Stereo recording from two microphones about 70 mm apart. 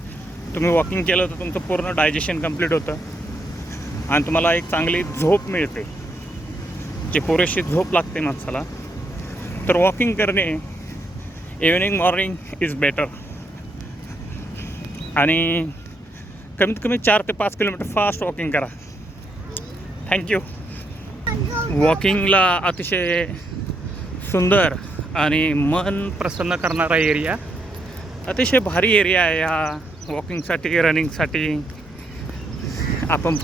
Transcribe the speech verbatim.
तुम्ही वॉकिंग केलं तर तुमचं पूर्ण डायजेशन कंप्लीट होतं आणि तुम्हाला एक चांगली झोप मिळते, जी पुरेशी झोप लागते माणसाला. तर वॉकिंग करणे इव्हनिंग मॉर्निंग इज बेटर. आणि कमीत कमी चार ते पाच किलोमीटर फास्ट वॉकिंग करा. थँक्यू. वॉकिंगला अतिशय सुंदर आणि मन प्रसन्न करणारा एरिया, अतिशय भारी एरिया आहे हा वॉकिंगसाठी, रनिंगसाठी. आपण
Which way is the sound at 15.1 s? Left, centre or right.
Left.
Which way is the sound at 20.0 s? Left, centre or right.
Centre.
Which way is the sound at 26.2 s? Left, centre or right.
Centre.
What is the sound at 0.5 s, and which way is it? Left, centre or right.
Speech, left.